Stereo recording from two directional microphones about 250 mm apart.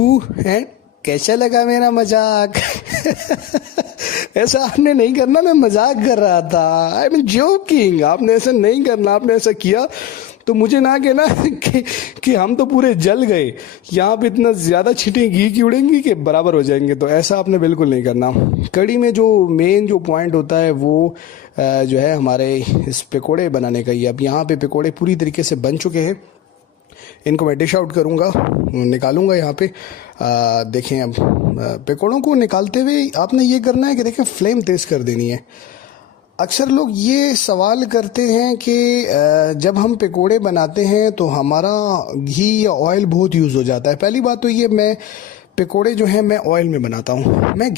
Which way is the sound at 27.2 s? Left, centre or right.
Left.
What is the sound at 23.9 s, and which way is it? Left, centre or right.
Speech, left.